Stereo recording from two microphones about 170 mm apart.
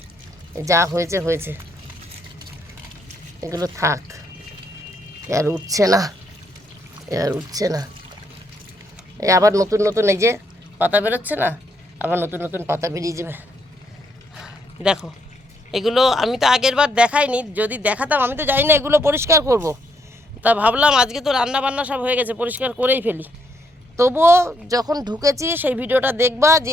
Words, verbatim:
যা হয়েছে হয়েছে, এগুলো থাক, আর উঠছে না, আর উঠছে না। এই আবার নতুন নতুন এই যে পাতা বেরোচ্ছে না, আবার নতুন নতুন পাতা বেরিয়ে যাবে। দেখো এগুলো আমি তো আগের বার দেখাইনি, যদি দেখাতাম আমি তো জানি না এগুলো পরিষ্কার করব। তা ভাবলাম আজকে তো রান্না বান্না সব হয়ে গেছে, পরিষ্কার করেই ফেলি। তবুও যখন ঢুকেছি সেই ভিডিওটা দেখবা যে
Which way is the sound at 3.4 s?
20° right (ahead or behind).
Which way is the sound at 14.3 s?
5° right (ahead or behind).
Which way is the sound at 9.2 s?
20° right (ahead or behind).